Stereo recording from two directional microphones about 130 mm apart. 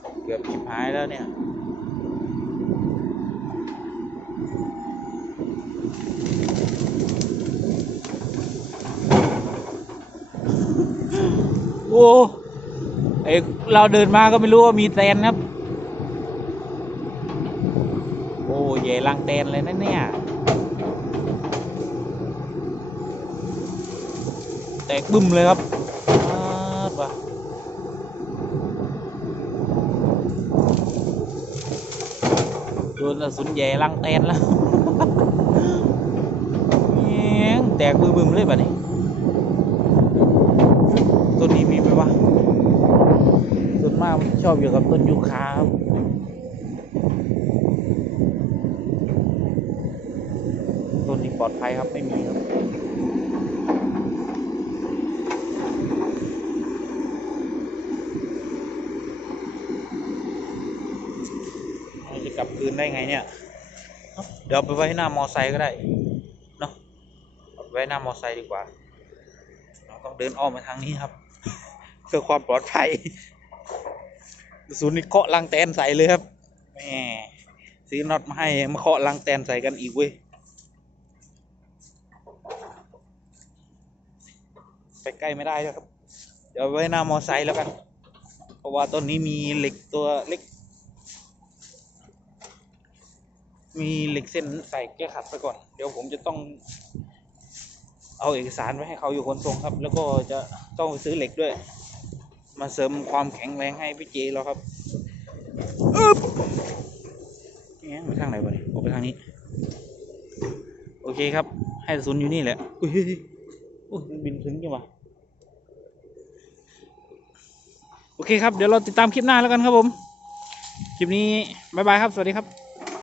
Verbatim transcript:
เกือบชิบหายแล้วเนี่ยโอ้ไอเราเดินมาก็ไม่รู้ว่ามีแตนครับโอ้ใหญ่ลังแตนเลยนะเนี่ยแตกบึ้มเลยครับว้าโดนกระสุนใหญ่ลังแตนแล้วแตกบึ้มๆเลยแบบนี้ต้นนี้มีไหมวะส่วนมากชอบอยู่กับต้นยูคาครับต้นนี้ปลอดภัยครับไม่มีครับจะกลับคืนได้ไงเนี่ยเดี๋ยวไปไว้หน้ามอไซค์ก็ได้เนาะไว้หน้ามอไซค์ดีกว่าเราต้องเดินอ้อมมาทางนี้ครับเพื่อความปลอดภัยศูนย์นี่เคาะลังแตนใส่เลยครับแหมซื้อน็อตมาให้มาเคาะลังแตนใส่กันอีกเว้ยไปใกล้ไม่ได้แล้วครับเดี๋ยวไว้หน้ามอไซค์แล้วกันเพราะว่าต้นนี้มีเหล็กตัวเล็กมีเหล็กเส้นใส่แก้ขัดไปก่อนเดี๋ยวผมจะต้องเอาเอกสารไว้ให้เขาอยู่ขนส่งครับแล้วก็จะต้องซื้อเหล็กด้วยมาเสริมความแข็งแรงให้พี่เจแล้วครับเนี่ยไปทางไหนวะเนี่ยออกไปทางนี้โอเคครับให้ศูนย์อยู่นี่แหละอุ้ยอุ้ยบินถึงจังวะโอเคครับเดี๋ยวเราติดตามคลิปหน้าแล้วกันครับผมคลิปนี้บ๊ายบายครับสวัสดีครับ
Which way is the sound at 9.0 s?
5° right (ahead or behind).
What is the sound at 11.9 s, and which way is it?
A man's voice, 10° right (ahead or behind).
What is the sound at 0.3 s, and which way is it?
Speech, 10° left (ahead or behind).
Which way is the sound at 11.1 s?
5° right (ahead or behind).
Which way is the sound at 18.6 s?
5° right (ahead or behind).